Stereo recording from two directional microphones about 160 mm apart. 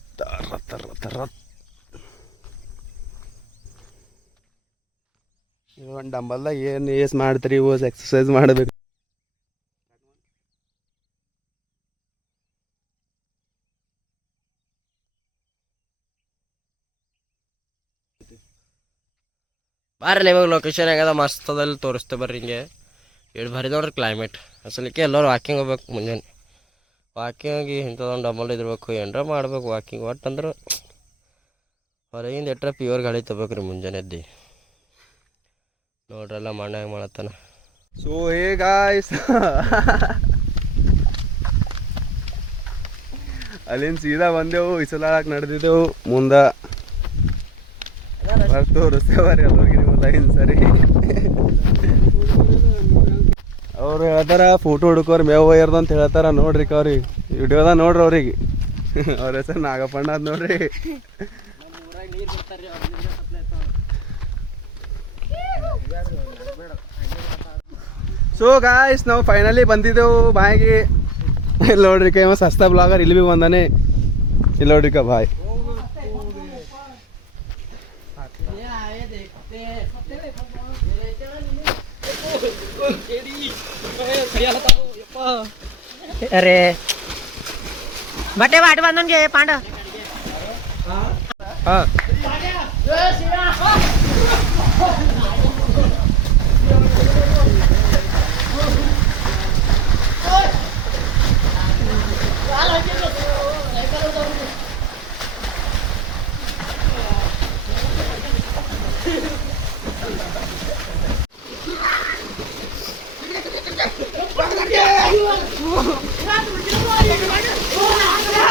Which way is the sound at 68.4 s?
15° right (ahead or behind).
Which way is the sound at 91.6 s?
10° right (ahead or behind).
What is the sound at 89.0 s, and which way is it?
Speech, 20° right (ahead or behind).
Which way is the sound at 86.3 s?
5° right (ahead or behind).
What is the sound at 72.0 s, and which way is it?
Speech, 25° left (ahead or behind).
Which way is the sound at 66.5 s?
Centre (ahead or behind).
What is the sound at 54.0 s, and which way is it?
Speech, 20° right (ahead or behind).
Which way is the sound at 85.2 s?
35° right (ahead or behind).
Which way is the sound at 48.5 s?
15° right (ahead or behind).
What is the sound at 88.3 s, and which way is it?
Speech, 5° right (ahead or behind).